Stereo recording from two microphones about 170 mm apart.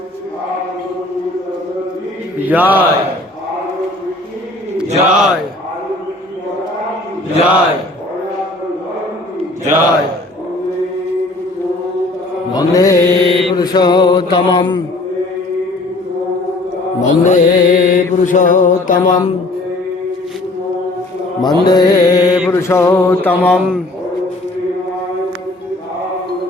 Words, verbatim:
জয় জয় জয় জয় বন্দে পুরুষোত্তমম বন্দে পুরুষোত্তমম বন্দে পুরুষোত্তমম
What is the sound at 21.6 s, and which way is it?
Music, 25° left (ahead or behind).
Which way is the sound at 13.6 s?
25° left (ahead or behind).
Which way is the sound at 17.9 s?
50° left (ahead or behind).